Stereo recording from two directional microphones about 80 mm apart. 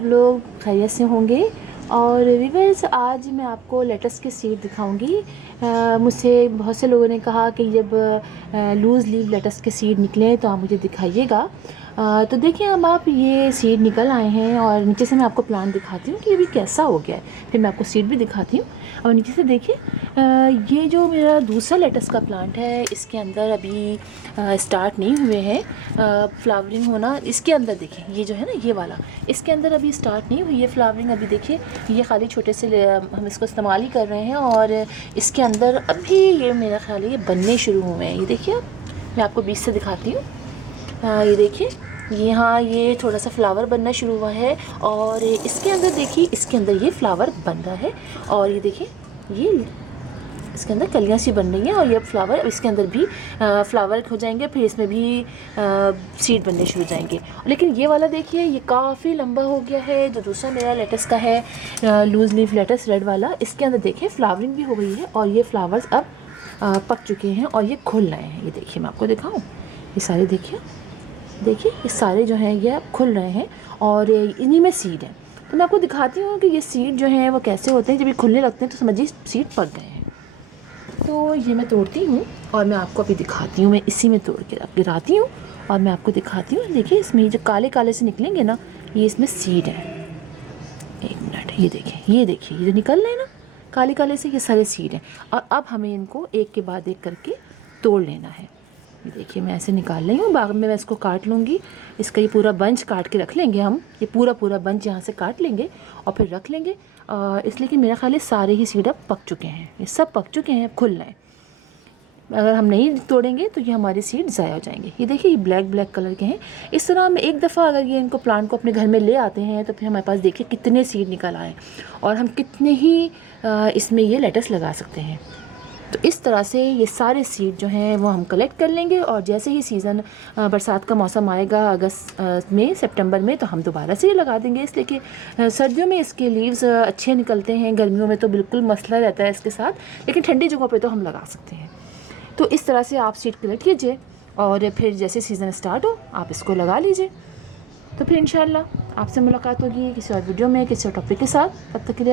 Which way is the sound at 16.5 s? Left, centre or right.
Right.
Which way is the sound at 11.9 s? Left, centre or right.
Right.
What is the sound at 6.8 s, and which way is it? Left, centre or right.
Speech, right.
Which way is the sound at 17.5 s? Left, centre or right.
Right.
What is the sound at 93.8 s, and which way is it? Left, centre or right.
A woman's voice, right.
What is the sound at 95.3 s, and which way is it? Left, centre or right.
A woman's voice, right.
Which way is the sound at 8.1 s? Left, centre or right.
Right.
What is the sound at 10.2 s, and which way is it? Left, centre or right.
Speech, right.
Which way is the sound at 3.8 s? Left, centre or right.
Right.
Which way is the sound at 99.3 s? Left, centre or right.
Right.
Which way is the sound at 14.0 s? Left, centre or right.
Right.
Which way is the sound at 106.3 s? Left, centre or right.
Right.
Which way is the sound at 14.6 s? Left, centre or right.
Right.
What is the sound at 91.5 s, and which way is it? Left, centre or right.
Speech, right.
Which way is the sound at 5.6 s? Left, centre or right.
Right.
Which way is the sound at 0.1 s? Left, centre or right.
Right.